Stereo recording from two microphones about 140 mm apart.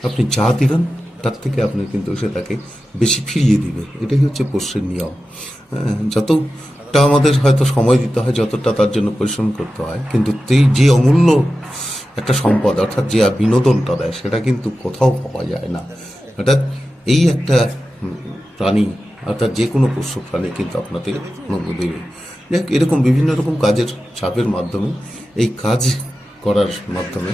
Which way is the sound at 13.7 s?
Centre (ahead or behind).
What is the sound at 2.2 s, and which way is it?
A man's voice, centre (ahead or behind).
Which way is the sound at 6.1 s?
Centre (ahead or behind).